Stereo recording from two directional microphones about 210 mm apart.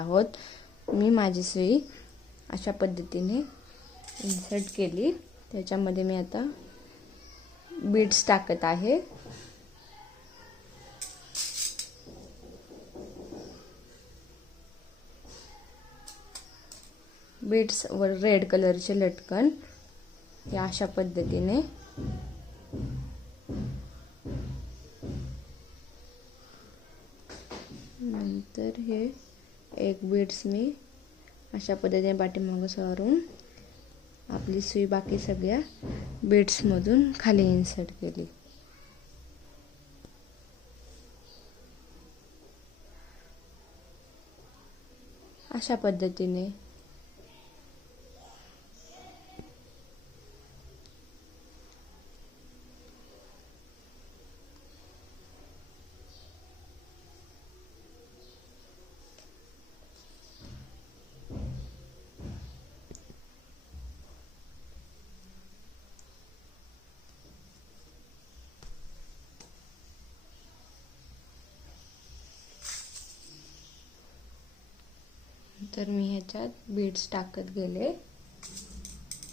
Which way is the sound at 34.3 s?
50° left (ahead or behind).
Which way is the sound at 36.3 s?
50° left (ahead or behind).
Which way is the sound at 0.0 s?
25° left (ahead or behind).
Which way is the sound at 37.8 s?
20° left (ahead or behind).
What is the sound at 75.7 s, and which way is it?
Speech, 25° left (ahead or behind).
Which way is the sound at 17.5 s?
15° left (ahead or behind).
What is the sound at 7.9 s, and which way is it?
Speech, 20° left (ahead or behind).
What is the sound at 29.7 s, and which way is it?
Speech, 50° left (ahead or behind).